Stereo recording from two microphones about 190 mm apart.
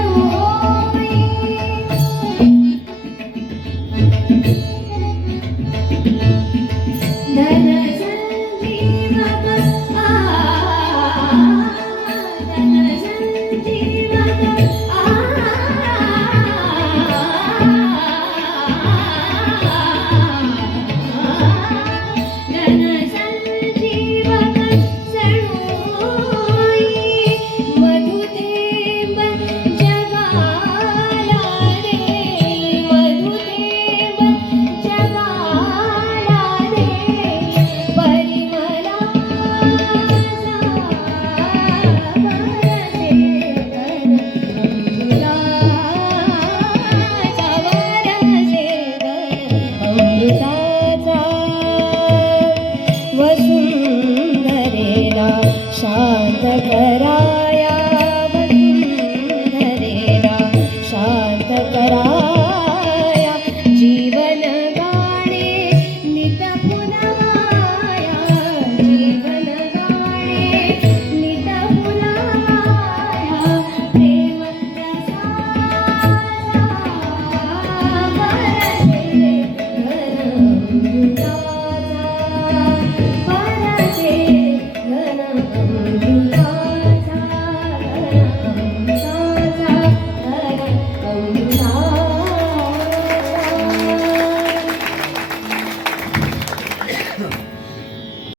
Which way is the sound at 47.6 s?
30° right (ahead or behind).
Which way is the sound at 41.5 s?
50° right (ahead or behind).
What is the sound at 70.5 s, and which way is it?
Music, 45° right (ahead or behind).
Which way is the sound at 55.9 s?
30° right (ahead or behind).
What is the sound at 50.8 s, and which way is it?
Music, 30° right (ahead or behind).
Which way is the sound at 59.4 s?
40° right (ahead or behind).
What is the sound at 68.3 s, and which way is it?
Music, 45° right (ahead or behind).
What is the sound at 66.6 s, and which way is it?
Tabla, 50° right (ahead or behind).